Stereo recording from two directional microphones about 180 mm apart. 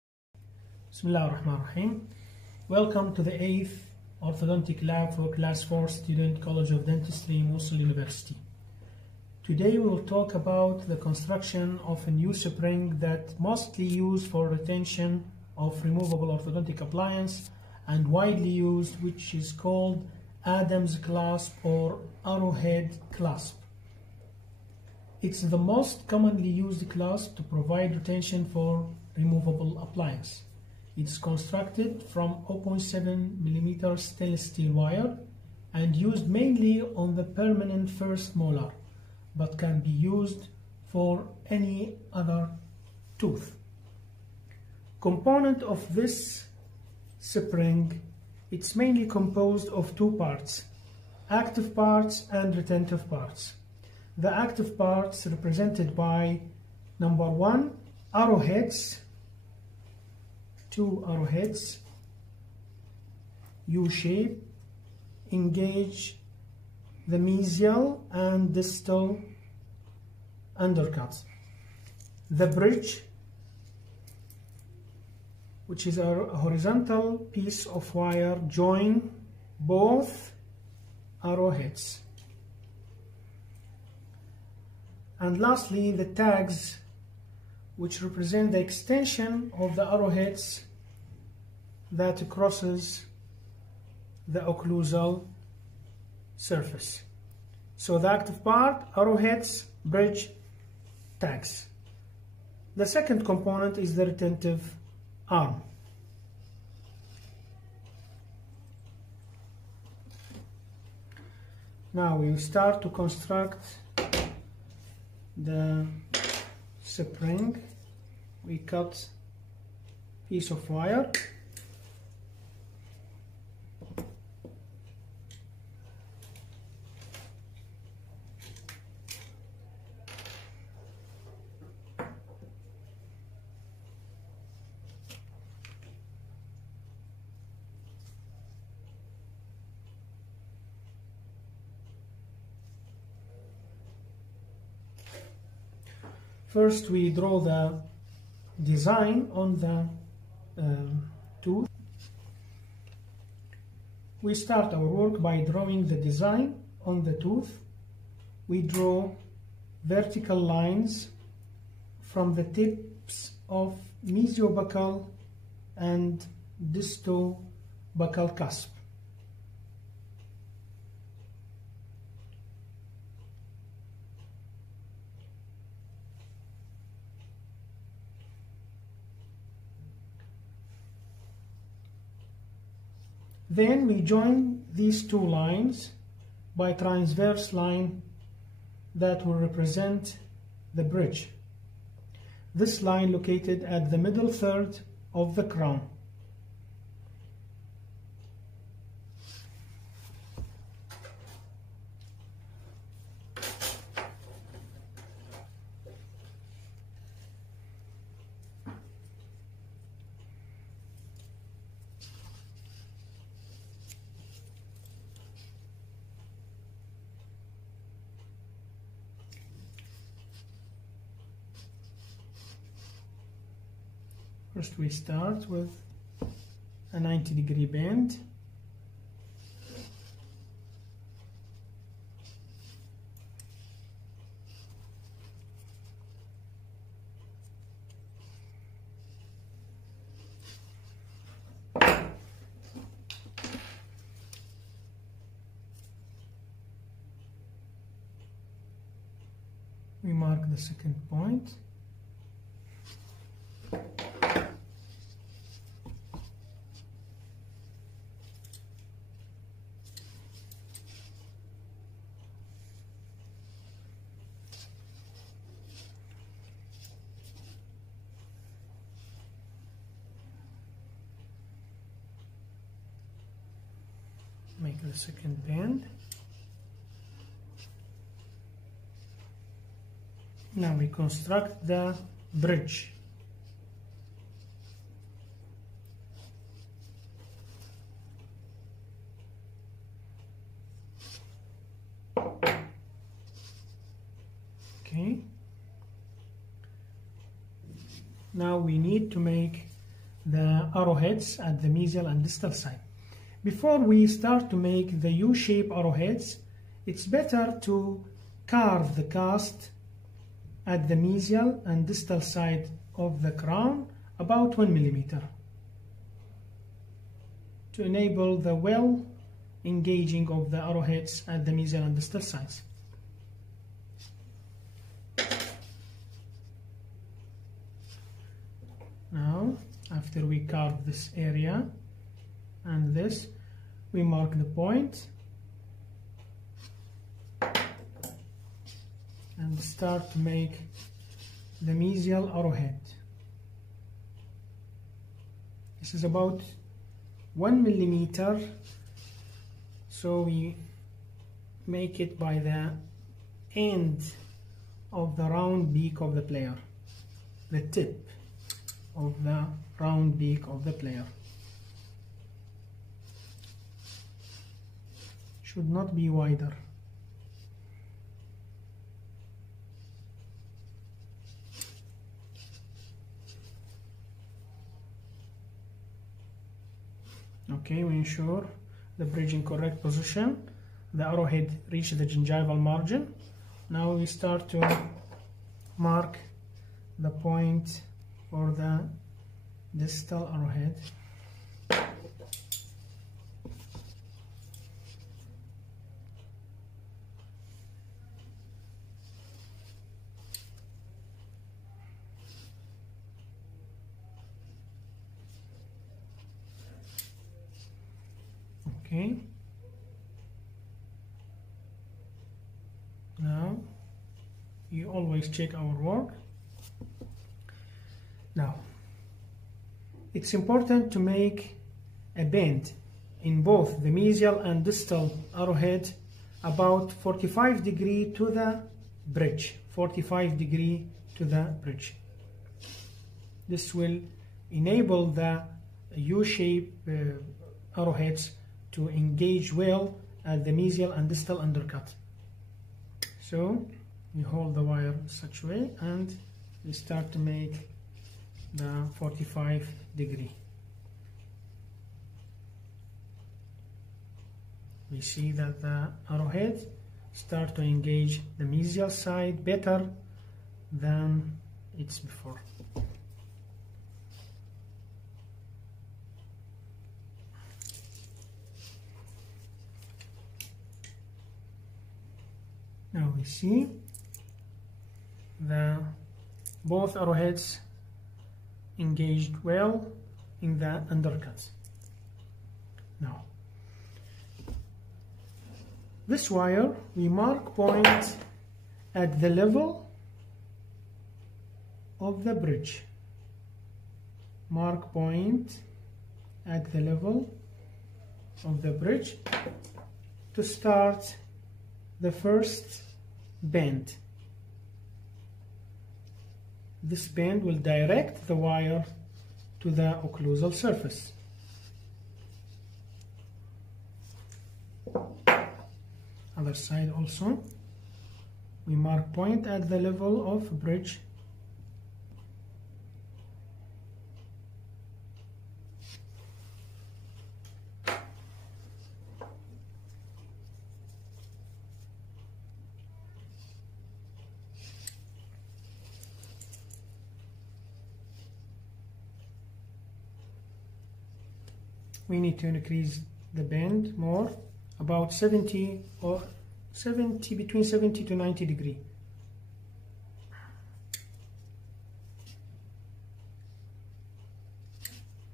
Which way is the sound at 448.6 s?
10° left (ahead or behind).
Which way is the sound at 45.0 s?
15° left (ahead or behind).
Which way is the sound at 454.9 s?
10° left (ahead or behind).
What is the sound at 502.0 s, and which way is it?
Speech, 10° left (ahead or behind).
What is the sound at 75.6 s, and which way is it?
Speech, 20° left (ahead or behind).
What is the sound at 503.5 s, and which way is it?
Speech, 10° left (ahead or behind).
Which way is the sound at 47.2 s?
15° left (ahead or behind).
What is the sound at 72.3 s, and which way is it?
Speech, 20° left (ahead or behind).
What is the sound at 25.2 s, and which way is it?
Speech, 25° left (ahead or behind).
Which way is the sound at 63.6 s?
25° left (ahead or behind).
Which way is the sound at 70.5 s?
20° left (ahead or behind).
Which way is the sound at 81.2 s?
20° left (ahead or behind).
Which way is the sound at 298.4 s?
Centre (ahead or behind).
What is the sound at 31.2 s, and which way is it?
Speech, 25° left (ahead or behind).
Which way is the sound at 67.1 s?
20° left (ahead or behind).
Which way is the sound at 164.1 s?
20° left (ahead or behind).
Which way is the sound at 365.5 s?
10° left (ahead or behind).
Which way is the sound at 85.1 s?
20° left (ahead or behind).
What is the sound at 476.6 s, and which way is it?
Speech, 10° left (ahead or behind).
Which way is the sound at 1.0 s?
20° left (ahead or behind).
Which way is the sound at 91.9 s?
20° left (ahead or behind).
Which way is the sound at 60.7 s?
15° left (ahead or behind).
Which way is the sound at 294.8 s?
10° left (ahead or behind).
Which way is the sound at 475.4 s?
10° left (ahead or behind).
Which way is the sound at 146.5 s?
25° left (ahead or behind).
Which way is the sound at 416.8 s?
10° left (ahead or behind).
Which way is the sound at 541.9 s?
10° left (ahead or behind).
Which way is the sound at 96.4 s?
15° left (ahead or behind).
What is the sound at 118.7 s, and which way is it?
Speech, 5° left (ahead or behind).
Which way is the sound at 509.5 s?
10° left (ahead or behind).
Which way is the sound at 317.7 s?
15° left (ahead or behind).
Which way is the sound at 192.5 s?
20° left (ahead or behind).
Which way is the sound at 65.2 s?
20° left (ahead or behind).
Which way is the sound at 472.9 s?
10° left (ahead or behind).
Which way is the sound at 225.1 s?
15° left (ahead or behind).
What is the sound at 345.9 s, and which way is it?
Speech, 15° left (ahead or behind).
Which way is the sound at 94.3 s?
15° left (ahead or behind).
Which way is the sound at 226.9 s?
15° left (ahead or behind).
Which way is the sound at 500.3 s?
15° left (ahead or behind).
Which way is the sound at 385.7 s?
10° left (ahead or behind).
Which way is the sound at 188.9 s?
25° left (ahead or behind).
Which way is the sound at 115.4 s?
5° left (ahead or behind).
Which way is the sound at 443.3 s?
15° left (ahead or behind).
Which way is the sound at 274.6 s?
15° left (ahead or behind).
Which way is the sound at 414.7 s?
10° left (ahead or behind).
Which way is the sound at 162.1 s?
25° left (ahead or behind).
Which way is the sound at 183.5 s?
25° left (ahead or behind).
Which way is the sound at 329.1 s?
15° left (ahead or behind).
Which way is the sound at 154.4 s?
20° left (ahead or behind).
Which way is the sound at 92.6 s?
15° left (ahead or behind).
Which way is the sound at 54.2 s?
20° left (ahead or behind).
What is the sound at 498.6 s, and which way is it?
Speech, 15° left (ahead or behind).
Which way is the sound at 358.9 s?
10° left (ahead or behind).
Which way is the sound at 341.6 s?
10° left (ahead or behind).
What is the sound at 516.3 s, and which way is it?
Speech, 10° left (ahead or behind).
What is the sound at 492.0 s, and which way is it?
Speech, 10° left (ahead or behind).